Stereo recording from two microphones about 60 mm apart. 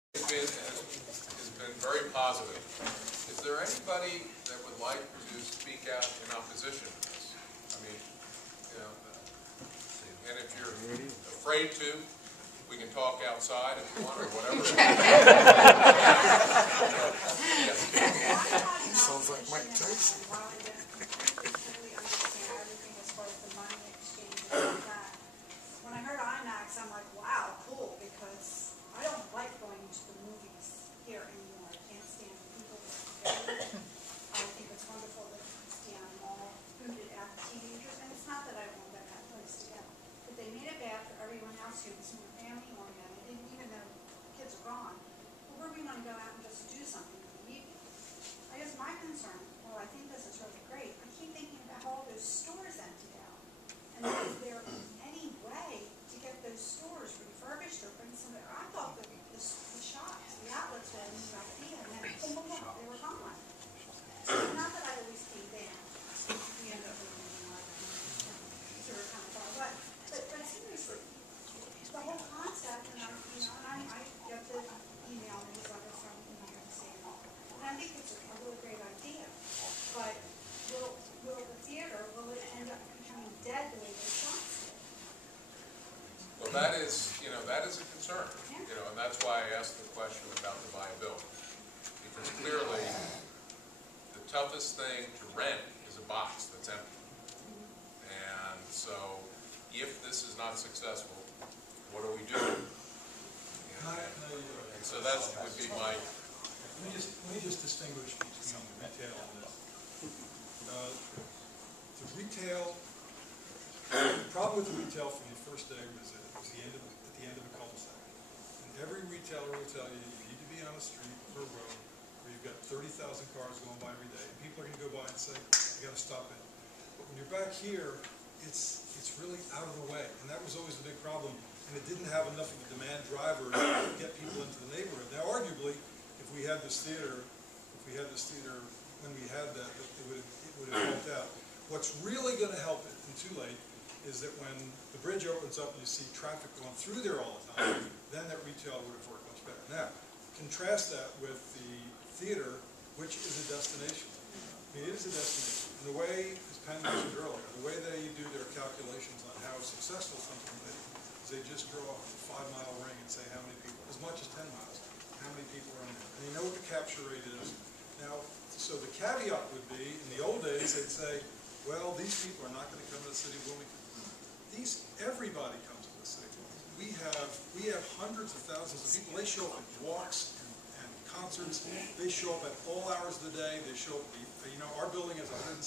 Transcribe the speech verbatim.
Been, has been very positive. Is there anybody that would like to speak out in opposition to this? I mean, you know, and if you're afraid to, we can talk outside if you want or whatever. Sounds like Mike Tyson. When I heard IMAX, I'm like, wow, cool, because I don't like going to the movies here anymore. I can't stand people together. I think it's wonderful that Christiana Mall booted out the teenagers, and it's not that I want that bad place together, but they made it bad for everyone else who was in the family oriented, even though kids are gone. Well, where we want to go out and just do something for the evening. I guess my concern, well, I think this is really great. I keep thinking about all those stores emptied out, and is there any way to get those stores refurbished or bring somebody? I thought that the, the shops, the outlets were in the idea, and then boom, boom, boom, they were gone. So not that I always came down. We end up moving in like so we're kind of far away. But, but seriously, the whole concept, and I, you know, and I, I get the email newsletter from you know, the same all, and I think it's a, a really great idea. But will will the theater will it end up becoming dead the way they shops did? Well, that is, you know, that is a concern, you know, and that's why I asked the question about the viability. Because clearly, the toughest thing to rent is a box that's empty. And so, if this is not successful, what do we do? And, and so that would be my... Let me just, let me just distinguish between retail and this. Uh, the retail, the problem with the retail from the first day was that it was the end of, at the end of a cul-de-sac. And every retailer will tell you you need to be on a street or a road where you've got thirty thousand cars going by every day. And people are going to go by and say, you got to stop it. But when you're back here, it's it's really out of the way. And that was always the big problem. And it didn't have enough of a demand driver to get people into the neighborhood. Now, arguably, if we had this theater, if we had this theater when we had that, it would have, it would have helped out. What's really going to help it, and too late, is that when the bridge opens up and you see traffic going through there all the time, then that retail would have worked much better. Now, contrast that with the theater, which is a destination. I mean, it is a destination. And the way, as Penn mentioned earlier, the way they do their calculations on how successful something is, is they just draw a five-mile ring and say how many people, as much as ten miles, how many people are in there. And you know what the capture rate is. Now, so the caveat would be, in the old days, they'd say, well, these people are not going to come to the city of Wilmington. These, everybody comes to the city of Wilmington. We have, we have hundreds of thousands of people. They show up at walks and, and concerts. They show up at all hours of the day. They show up, you know, our building has one hundred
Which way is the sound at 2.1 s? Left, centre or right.
Centre.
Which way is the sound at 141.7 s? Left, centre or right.
Centre.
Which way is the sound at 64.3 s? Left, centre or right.
Centre.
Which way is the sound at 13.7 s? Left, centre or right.
Centre.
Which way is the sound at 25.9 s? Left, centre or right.
Centre.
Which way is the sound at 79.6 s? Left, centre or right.
Left.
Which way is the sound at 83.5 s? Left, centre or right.
Centre.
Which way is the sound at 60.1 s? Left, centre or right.
Centre.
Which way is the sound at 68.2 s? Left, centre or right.
Centre.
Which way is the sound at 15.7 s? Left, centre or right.
Centre.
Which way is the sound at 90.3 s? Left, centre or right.
Left.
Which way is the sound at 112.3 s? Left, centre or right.
Centre.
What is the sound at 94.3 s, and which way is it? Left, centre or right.
A man's voice, centre.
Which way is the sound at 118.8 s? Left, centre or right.
Centre.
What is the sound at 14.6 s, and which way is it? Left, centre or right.
Speech, centre.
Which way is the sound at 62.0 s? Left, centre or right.
Centre.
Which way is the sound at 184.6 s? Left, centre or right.
Centre.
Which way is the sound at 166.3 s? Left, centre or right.
Centre.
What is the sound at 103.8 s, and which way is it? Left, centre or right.
A man's voice, centre.